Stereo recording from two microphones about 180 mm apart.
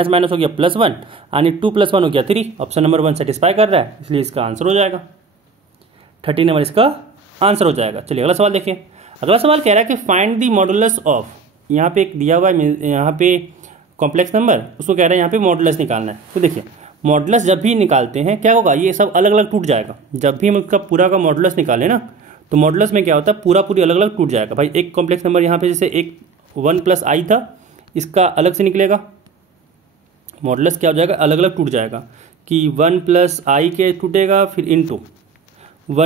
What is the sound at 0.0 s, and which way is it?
Speech, 30° right (ahead or behind).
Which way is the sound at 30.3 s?
45° right (ahead or behind).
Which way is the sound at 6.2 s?
30° right (ahead or behind).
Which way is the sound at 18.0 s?
40° right (ahead or behind).